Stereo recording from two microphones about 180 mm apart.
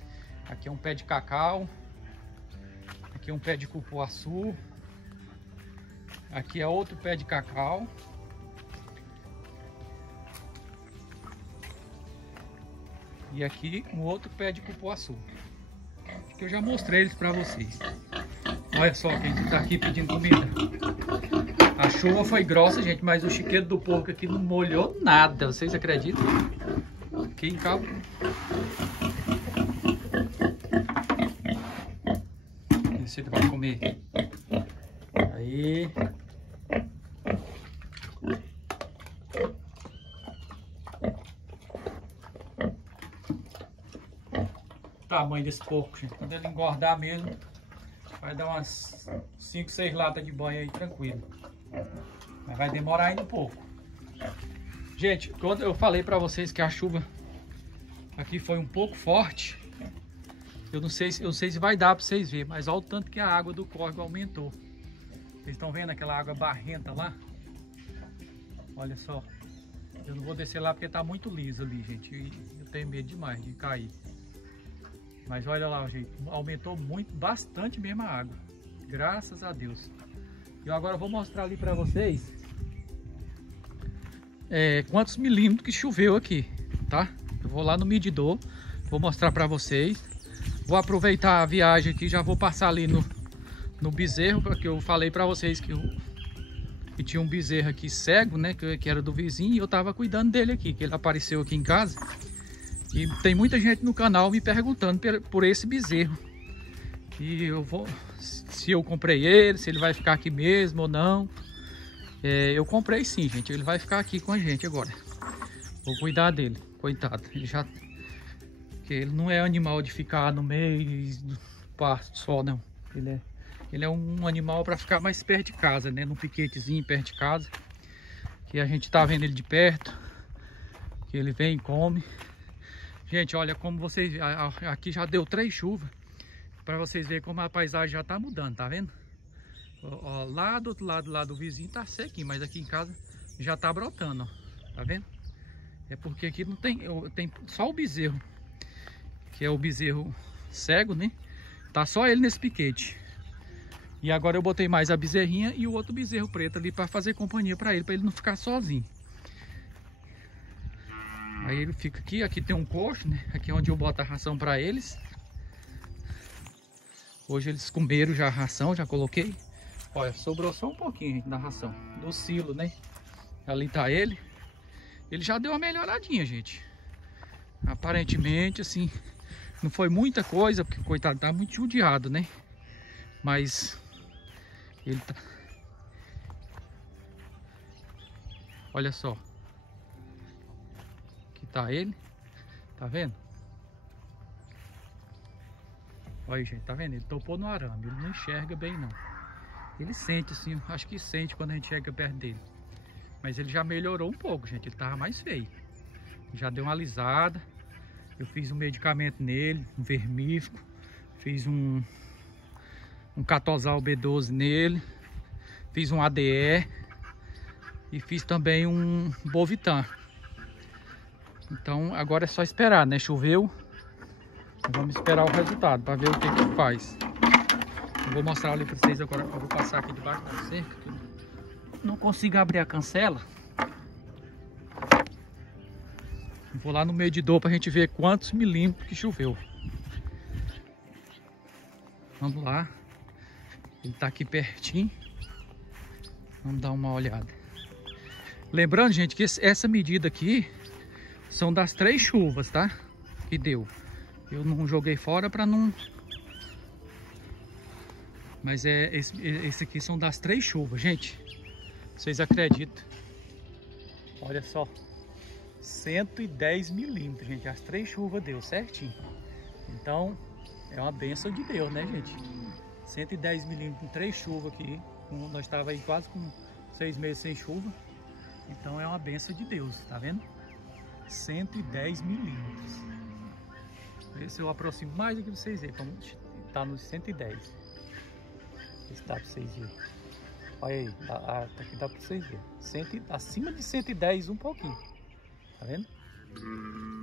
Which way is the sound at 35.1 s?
5° right (ahead or behind).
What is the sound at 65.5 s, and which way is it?
Speech, 15° right (ahead or behind).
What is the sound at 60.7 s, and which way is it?
Speech, centre (ahead or behind).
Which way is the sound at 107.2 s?
5° right (ahead or behind).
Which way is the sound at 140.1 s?
10° right (ahead or behind).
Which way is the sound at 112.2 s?
5° left (ahead or behind).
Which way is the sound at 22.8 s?
15° right (ahead or behind).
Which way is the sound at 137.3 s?
10° right (ahead or behind).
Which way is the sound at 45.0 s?
15° right (ahead or behind).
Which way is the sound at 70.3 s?
10° right (ahead or behind).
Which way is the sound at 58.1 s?
10° right (ahead or behind).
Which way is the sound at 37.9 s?
Centre (ahead or behind).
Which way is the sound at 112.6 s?
20° right (ahead or behind).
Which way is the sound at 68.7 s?
15° right (ahead or behind).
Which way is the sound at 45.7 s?
15° right (ahead or behind).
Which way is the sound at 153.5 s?
Centre (ahead or behind).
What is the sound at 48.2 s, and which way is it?
Speech, 10° right (ahead or behind).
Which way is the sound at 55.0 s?
Centre (ahead or behind).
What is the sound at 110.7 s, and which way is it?
Speech, 25° right (ahead or behind).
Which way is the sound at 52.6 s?
15° right (ahead or behind).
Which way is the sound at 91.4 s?
Centre (ahead or behind).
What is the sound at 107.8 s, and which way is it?
Speech, centre (ahead or behind).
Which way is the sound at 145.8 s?
10° right (ahead or behind).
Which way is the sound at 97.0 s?
5° right (ahead or behind).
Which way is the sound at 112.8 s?
Centre (ahead or behind).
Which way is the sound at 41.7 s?
Centre (ahead or behind).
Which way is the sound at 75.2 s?
15° right (ahead or behind).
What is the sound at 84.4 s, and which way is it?
Speech, centre (ahead or behind).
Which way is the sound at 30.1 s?
Centre (ahead or behind).